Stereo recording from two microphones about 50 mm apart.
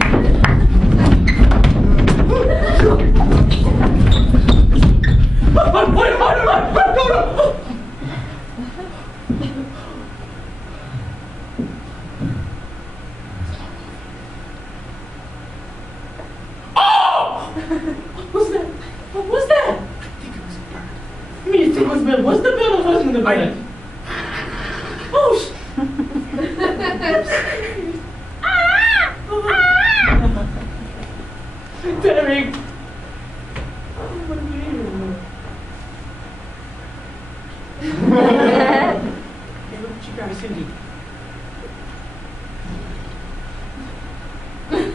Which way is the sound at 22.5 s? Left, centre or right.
Centre.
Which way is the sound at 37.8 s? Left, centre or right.
Centre.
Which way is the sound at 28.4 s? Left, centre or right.
Centre.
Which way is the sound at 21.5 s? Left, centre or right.
Centre.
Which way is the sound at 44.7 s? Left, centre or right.
Centre.